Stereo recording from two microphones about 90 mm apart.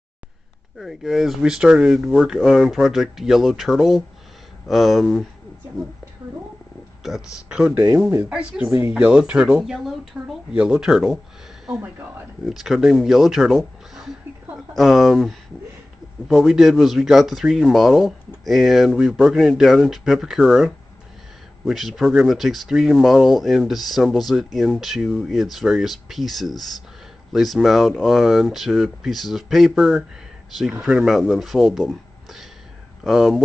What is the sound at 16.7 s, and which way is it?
Speech, 5° right (ahead or behind).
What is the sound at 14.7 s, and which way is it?
Speech, centre (ahead or behind).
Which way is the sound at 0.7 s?
Centre (ahead or behind).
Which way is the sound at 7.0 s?
5° right (ahead or behind).